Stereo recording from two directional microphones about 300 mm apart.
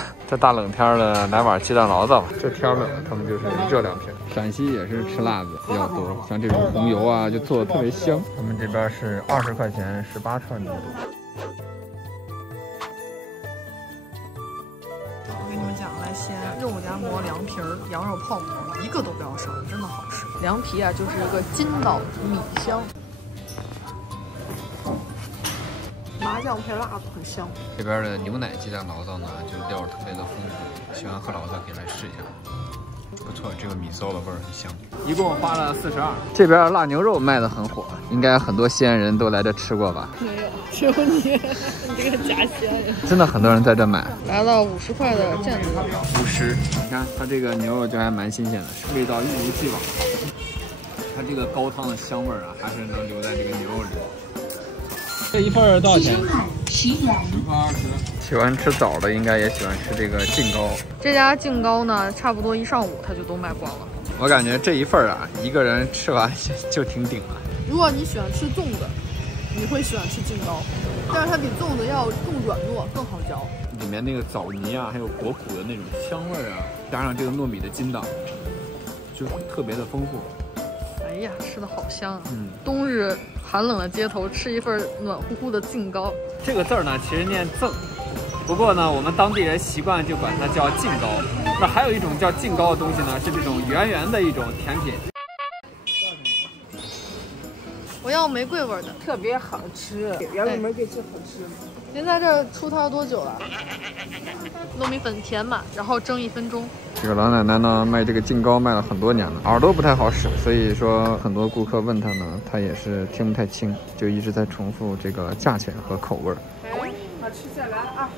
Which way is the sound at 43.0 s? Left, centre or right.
Centre.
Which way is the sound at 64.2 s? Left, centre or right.
Centre.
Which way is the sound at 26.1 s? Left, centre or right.
Centre.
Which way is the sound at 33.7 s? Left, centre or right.
Centre.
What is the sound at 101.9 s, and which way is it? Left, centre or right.
Speech, centre.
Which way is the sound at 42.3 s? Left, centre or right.
Right.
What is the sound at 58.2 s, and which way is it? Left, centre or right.
Speech, centre.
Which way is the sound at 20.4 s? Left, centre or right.
Centre.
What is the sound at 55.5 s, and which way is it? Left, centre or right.
Speech, left.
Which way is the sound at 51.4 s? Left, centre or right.
Centre.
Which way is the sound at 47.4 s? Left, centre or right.
Centre.